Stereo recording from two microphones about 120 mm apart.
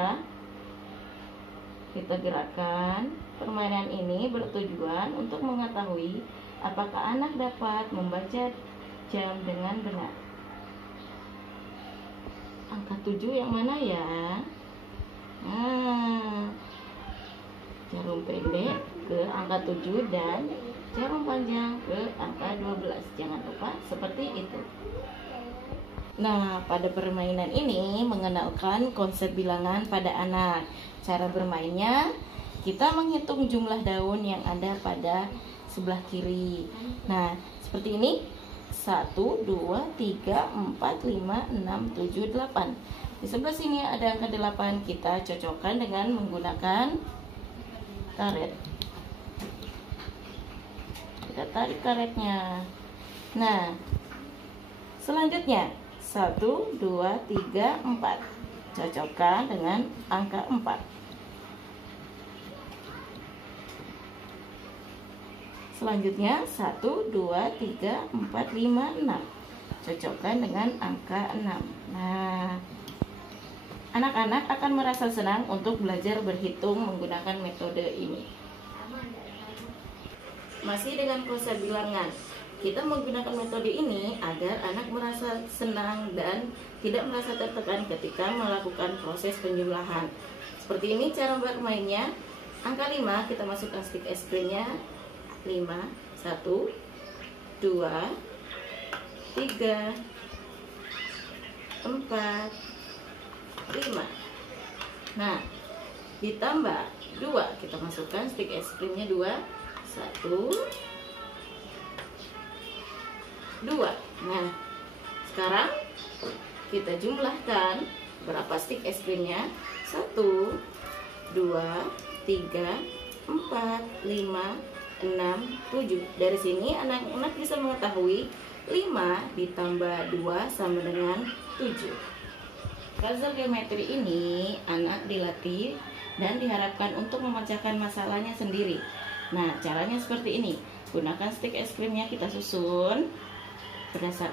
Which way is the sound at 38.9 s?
30° right (ahead or behind).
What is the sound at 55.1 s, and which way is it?
A woman's voice, 25° right (ahead or behind).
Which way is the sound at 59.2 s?
10° right (ahead or behind).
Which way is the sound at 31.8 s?
25° right (ahead or behind).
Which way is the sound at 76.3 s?
20° right (ahead or behind).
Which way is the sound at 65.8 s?
20° right (ahead or behind).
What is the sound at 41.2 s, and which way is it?
A woman's voice, 30° right (ahead or behind).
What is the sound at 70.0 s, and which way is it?
A woman's voice, 10° right (ahead or behind).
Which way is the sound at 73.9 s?
5° right (ahead or behind).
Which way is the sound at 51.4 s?
10° right (ahead or behind).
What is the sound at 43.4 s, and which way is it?
A woman's voice, 25° right (ahead or behind).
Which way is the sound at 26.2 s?
40° right (ahead or behind).